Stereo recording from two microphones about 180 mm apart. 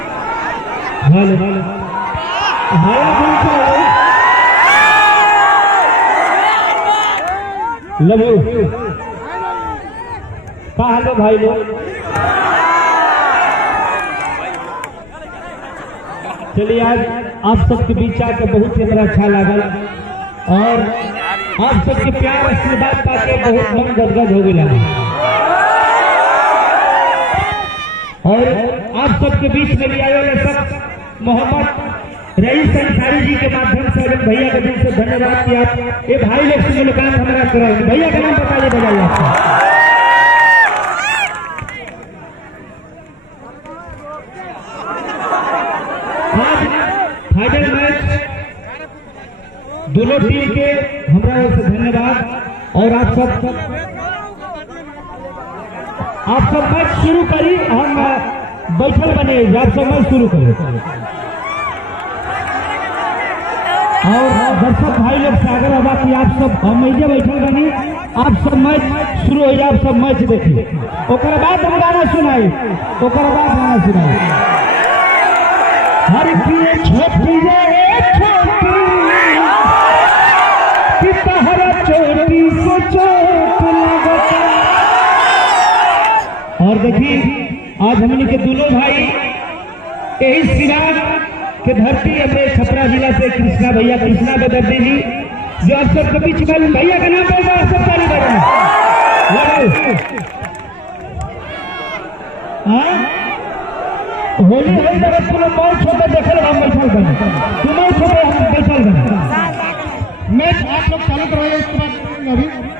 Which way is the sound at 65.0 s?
30° left (ahead or behind).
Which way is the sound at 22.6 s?
70° left (ahead or behind).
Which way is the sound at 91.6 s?
60° left (ahead or behind).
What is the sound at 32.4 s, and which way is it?
A man's voice, 60° left (ahead or behind).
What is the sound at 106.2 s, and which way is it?
Speech, 70° left (ahead or behind).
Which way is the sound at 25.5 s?
25° left (ahead or behind).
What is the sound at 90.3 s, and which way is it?
Music, 60° left (ahead or behind).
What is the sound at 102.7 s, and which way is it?
A man's voice, 65° left (ahead or behind).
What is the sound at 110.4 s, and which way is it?
A man's voice, 60° left (ahead or behind).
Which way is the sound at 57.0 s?
35° left (ahead or behind).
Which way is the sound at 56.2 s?
55° left (ahead or behind).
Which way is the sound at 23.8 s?
70° left (ahead or behind).